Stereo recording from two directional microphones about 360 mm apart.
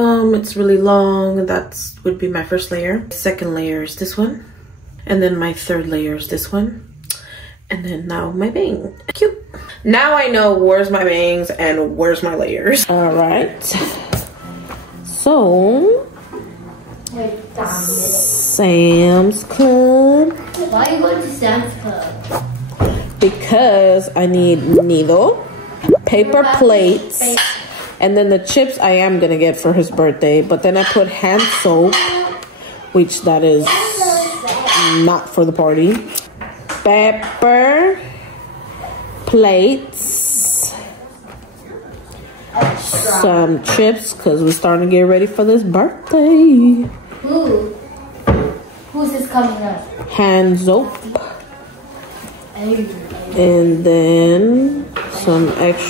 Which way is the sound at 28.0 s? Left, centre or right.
Left.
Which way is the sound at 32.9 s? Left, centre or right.
Left.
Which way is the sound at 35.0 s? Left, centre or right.
Left.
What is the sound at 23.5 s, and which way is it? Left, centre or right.
Speech, left.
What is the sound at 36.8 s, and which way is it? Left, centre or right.
Speech, left.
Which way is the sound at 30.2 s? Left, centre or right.
Left.